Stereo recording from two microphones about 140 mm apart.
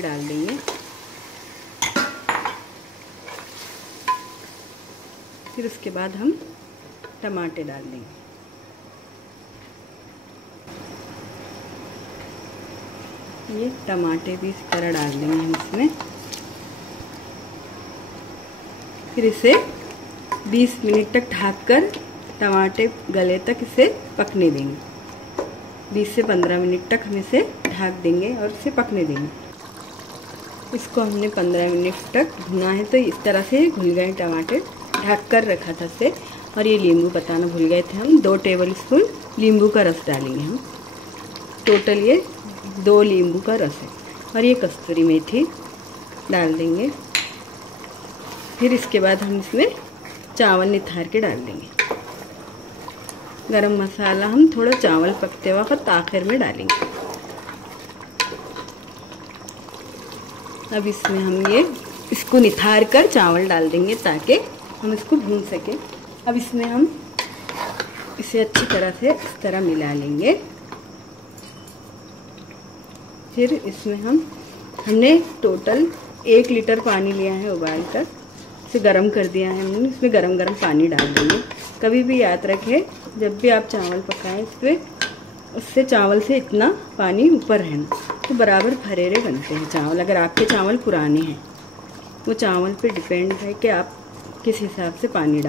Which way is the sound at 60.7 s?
60° left (ahead or behind).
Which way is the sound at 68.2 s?
70° left (ahead or behind).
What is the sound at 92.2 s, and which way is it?
Speech, 70° left (ahead or behind).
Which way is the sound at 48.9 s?
70° left (ahead or behind).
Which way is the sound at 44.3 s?
55° left (ahead or behind).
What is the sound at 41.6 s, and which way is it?
Speech, 85° left.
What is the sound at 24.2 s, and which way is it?
Speech, 65° left (ahead or behind).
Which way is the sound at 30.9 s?
65° left (ahead or behind).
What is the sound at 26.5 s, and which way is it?
Speech, 65° left (ahead or behind).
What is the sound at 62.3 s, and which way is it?
Speech, 80° left.